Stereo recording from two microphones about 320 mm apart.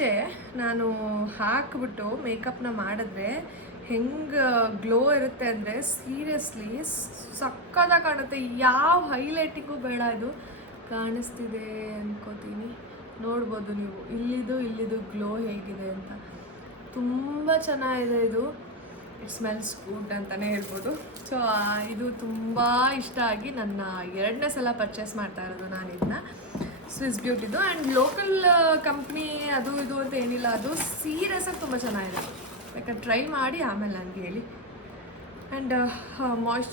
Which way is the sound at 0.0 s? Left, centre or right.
Centre.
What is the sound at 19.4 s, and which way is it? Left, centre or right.
A woman's voice, centre.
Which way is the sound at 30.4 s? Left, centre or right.
Centre.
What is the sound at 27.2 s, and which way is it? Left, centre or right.
A woman's voice, centre.